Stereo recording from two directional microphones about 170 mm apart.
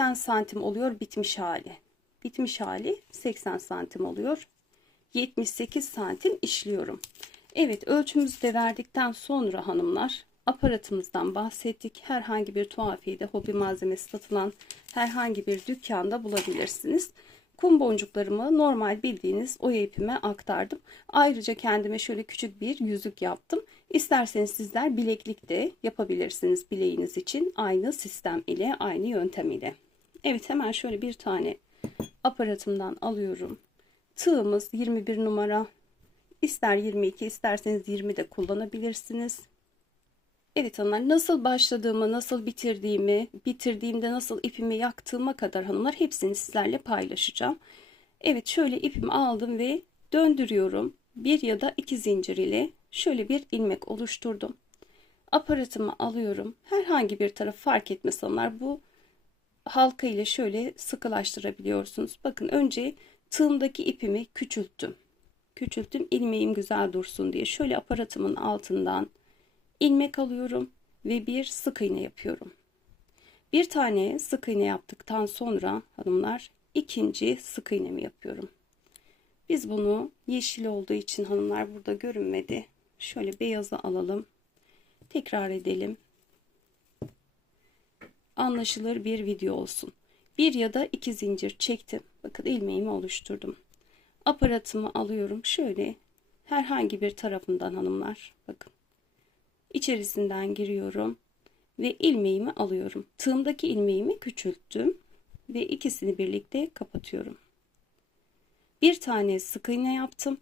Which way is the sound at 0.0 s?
25° left (ahead or behind).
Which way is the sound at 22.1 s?
20° left (ahead or behind).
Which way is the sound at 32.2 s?
20° left (ahead or behind).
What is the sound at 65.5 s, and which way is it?
Speech, 35° left (ahead or behind).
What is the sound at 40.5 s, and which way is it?
Speech, 25° left (ahead or behind).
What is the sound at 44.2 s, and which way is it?
Speech, 25° left (ahead or behind).